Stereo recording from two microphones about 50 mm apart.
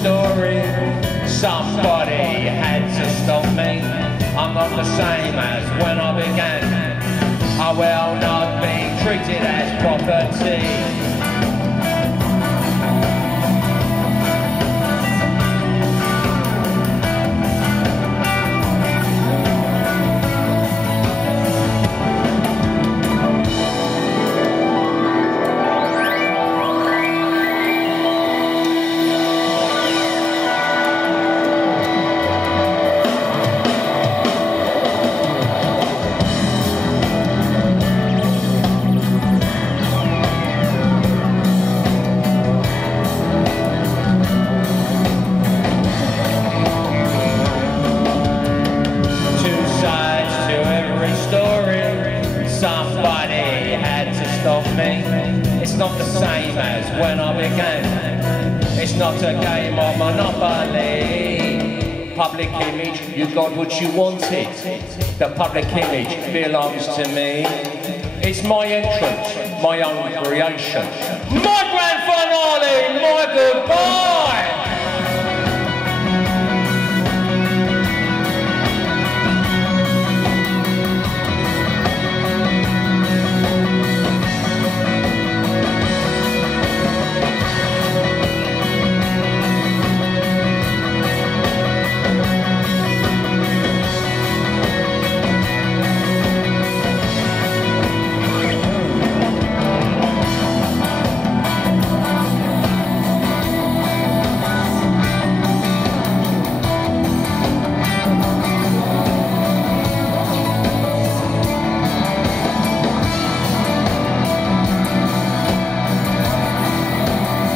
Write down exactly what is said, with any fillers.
story. Somebody had to stop me. I'm not the same as when I began. I will not be treated as property. Somebody had to stop me. It's not the same as when I began. It's not a game of Monopoly. Public image, you got what you wanted. The public image belongs to me. It's my entrance, my own creation. My grand finale, my goodbye.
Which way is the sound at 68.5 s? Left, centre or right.
Left.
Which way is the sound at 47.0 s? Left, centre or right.
Centre.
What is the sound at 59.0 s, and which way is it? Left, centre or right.
Music, left.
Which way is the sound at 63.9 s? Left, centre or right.
Centre.